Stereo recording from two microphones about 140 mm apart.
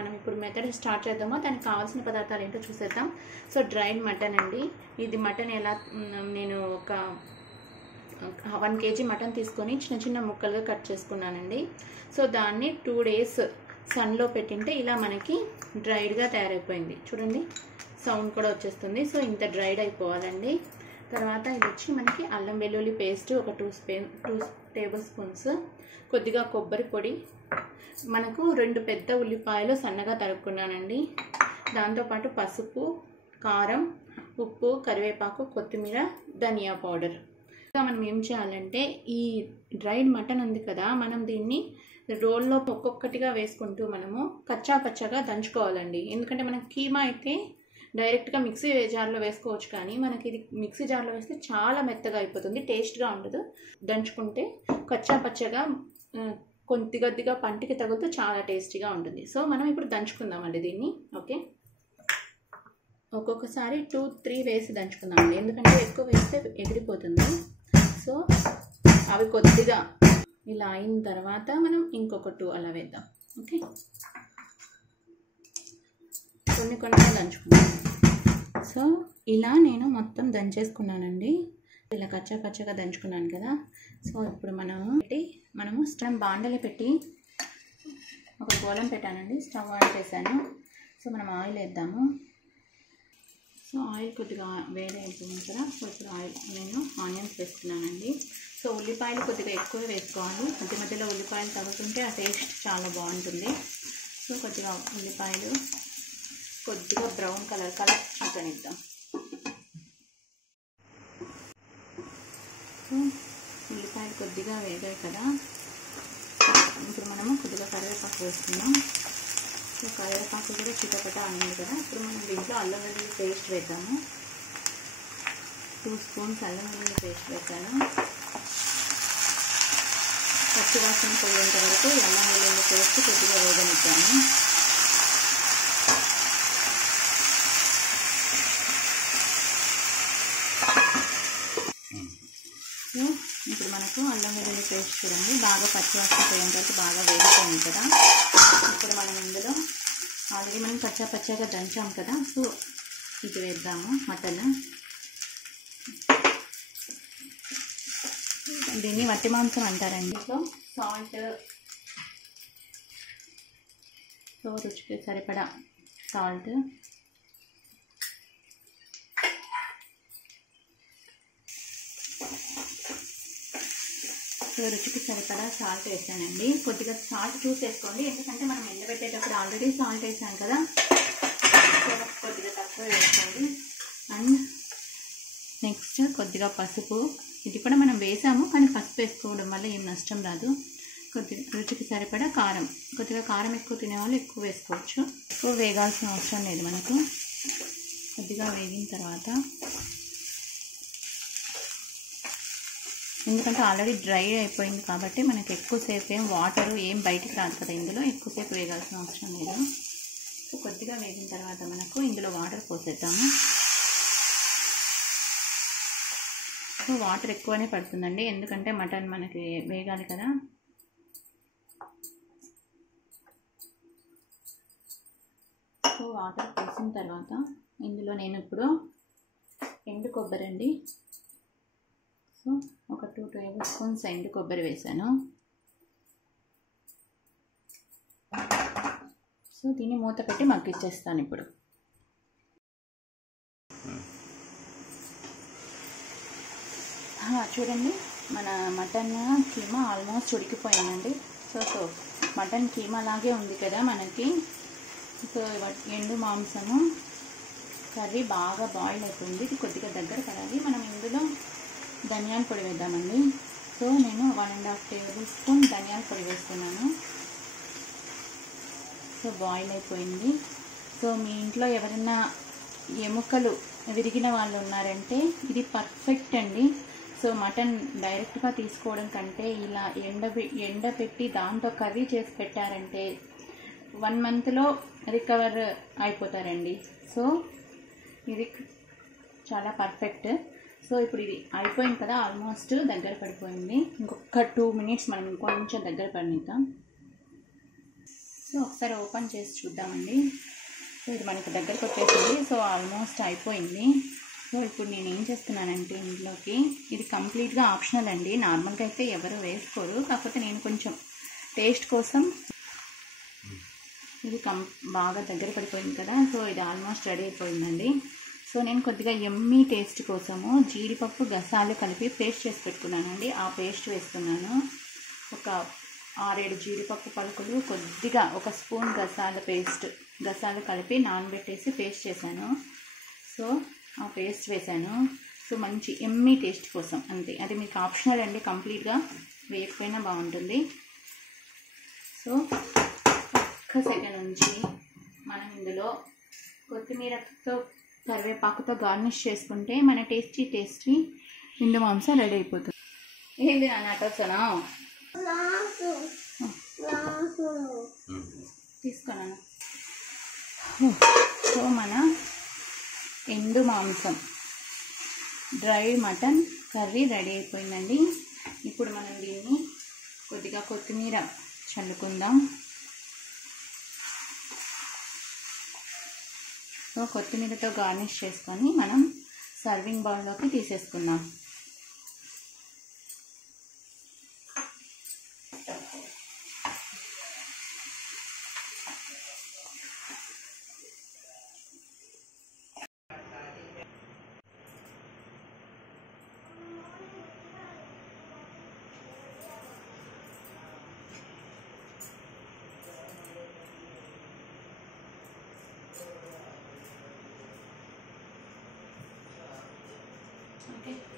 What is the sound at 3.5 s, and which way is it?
A woman's voice, 85° right.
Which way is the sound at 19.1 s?
60° right (ahead or behind).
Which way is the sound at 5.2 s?
70° right (ahead or behind).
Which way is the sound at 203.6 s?
70° left (ahead or behind).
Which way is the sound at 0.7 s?
45° right (ahead or behind).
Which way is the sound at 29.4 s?
45° right (ahead or behind).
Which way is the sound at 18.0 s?
75° right (ahead or behind).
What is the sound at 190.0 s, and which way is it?
Speech, 70° left (ahead or behind).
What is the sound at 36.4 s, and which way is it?
Speech, 40° right (ahead or behind).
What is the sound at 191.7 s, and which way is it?
Speech, 80° left.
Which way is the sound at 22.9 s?
40° right (ahead or behind).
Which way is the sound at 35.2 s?
70° right (ahead or behind).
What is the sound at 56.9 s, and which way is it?
Speech, 40° right (ahead or behind).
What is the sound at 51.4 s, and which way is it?
Speech, 40° right (ahead or behind).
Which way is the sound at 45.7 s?
40° right (ahead or behind).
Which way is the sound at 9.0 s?
40° right (ahead or behind).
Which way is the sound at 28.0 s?
90° right.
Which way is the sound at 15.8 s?
75° right (ahead or behind).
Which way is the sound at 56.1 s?
40° right (ahead or behind).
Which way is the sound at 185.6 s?
70° left (ahead or behind).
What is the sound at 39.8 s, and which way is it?
A woman's voice, 45° right (ahead or behind).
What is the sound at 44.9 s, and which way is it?
Speech, 40° right (ahead or behind).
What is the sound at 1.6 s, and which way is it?
A woman's voice, 65° right (ahead or behind).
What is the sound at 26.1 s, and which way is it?
Speech, 40° right (ahead or behind).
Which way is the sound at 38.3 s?
40° right (ahead or behind).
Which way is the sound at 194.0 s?
75° left (ahead or behind).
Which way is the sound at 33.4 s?
60° right (ahead or behind).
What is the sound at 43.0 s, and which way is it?
Speech, 40° right (ahead or behind).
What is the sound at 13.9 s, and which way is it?
A woman's voice, 45° right (ahead or behind).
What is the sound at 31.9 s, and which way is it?
A woman's voice, 90° right.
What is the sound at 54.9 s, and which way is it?
Speech, 40° right (ahead or behind).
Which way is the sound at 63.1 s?
55° right (ahead or behind).